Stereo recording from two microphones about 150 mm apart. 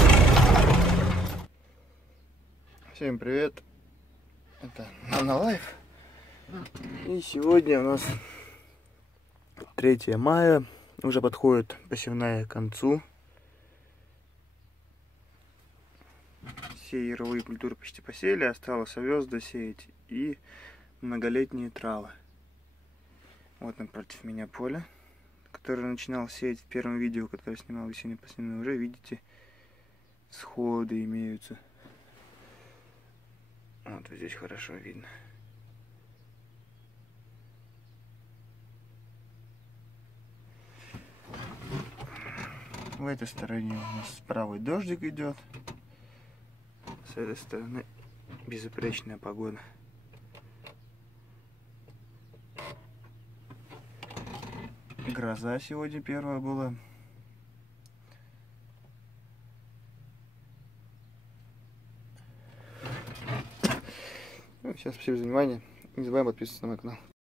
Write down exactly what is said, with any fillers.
Всем привет! Это Нанолайф. И сегодня у нас третье мая. Уже подходит посевная к концу. Все яровые культуры почти посеяли, осталось овес досеять и многолетние травы. Вот напротив меня поле, которое начинал сеять в первом видео, которое я снимал весенне посевной. Уже видите, сходы имеются. Вот здесь хорошо видно. В этой стороне у нас справа дождик идет. С этой стороны безупречная погода. Гроза сегодня первая была. Ну, всем спасибо за внимание. Не забываем подписываться на мой канал.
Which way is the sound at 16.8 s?
Centre (ahead or behind).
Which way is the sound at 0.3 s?
5° left (ahead or behind).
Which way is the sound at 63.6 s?
Centre (ahead or behind).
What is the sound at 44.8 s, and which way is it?
Speech, centre (ahead or behind).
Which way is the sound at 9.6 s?
20° left (ahead or behind).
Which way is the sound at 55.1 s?
5° right (ahead or behind).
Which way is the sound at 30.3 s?
5° left (ahead or behind).